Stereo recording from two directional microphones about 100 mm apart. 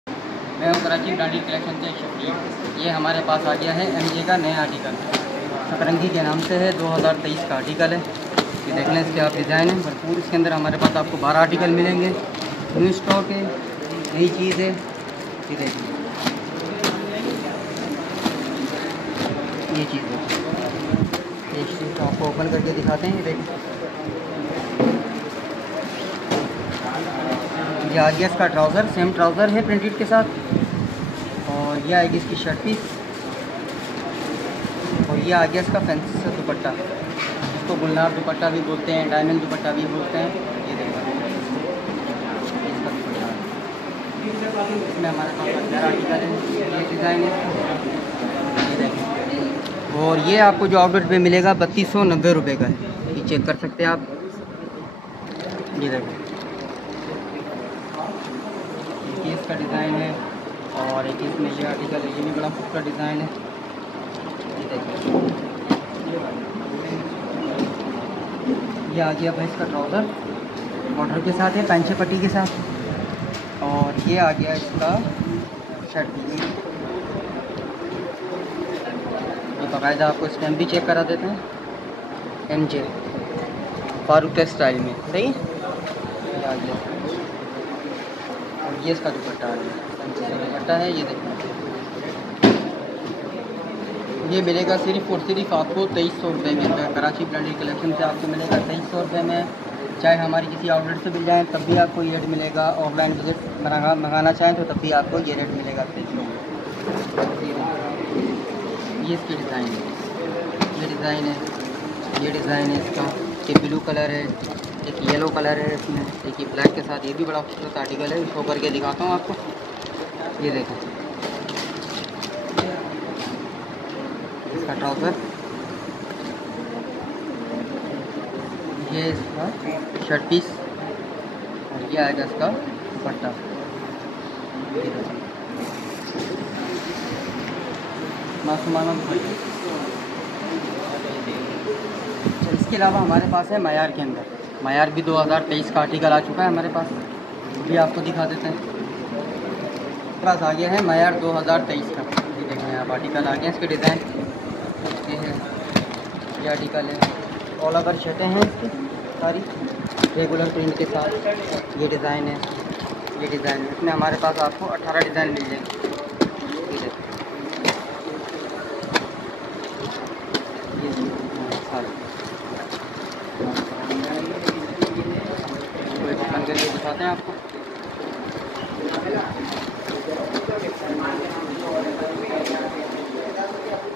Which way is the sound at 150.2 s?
5° right (ahead or behind).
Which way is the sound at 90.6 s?
5° right (ahead or behind).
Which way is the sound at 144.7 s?
5° right (ahead or behind).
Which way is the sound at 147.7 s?
10° right (ahead or behind).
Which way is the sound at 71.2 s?
20° right (ahead or behind).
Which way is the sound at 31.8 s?
15° left (ahead or behind).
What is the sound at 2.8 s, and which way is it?
Speech, centre (ahead or behind).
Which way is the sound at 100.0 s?
5° left (ahead or behind).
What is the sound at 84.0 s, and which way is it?
Speech, centre (ahead or behind).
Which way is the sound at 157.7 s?
30° left (ahead or behind).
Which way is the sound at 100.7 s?
20° left (ahead or behind).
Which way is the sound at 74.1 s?
30° right (ahead or behind).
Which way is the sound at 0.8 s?
5° right (ahead or behind).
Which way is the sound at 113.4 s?
Centre (ahead or behind).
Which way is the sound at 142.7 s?
25° right (ahead or behind).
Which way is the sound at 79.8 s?
Centre (ahead or behind).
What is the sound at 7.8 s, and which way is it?
Speech, centre (ahead or behind).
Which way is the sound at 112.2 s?
15° right (ahead or behind).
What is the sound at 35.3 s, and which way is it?
Speech, centre (ahead or behind).